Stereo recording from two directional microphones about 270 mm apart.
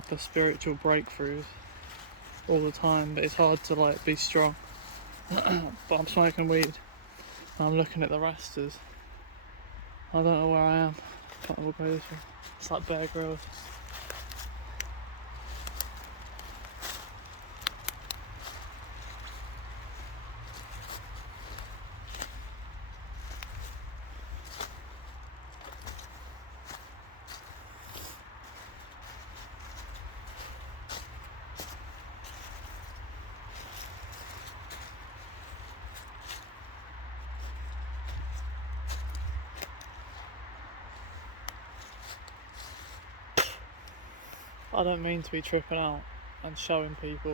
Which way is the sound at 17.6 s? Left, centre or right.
Centre.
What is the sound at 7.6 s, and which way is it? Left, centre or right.
Speech, right.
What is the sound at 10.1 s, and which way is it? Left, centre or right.
Speech, right.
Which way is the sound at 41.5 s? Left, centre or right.
Centre.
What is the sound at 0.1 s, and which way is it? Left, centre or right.
Speech, right.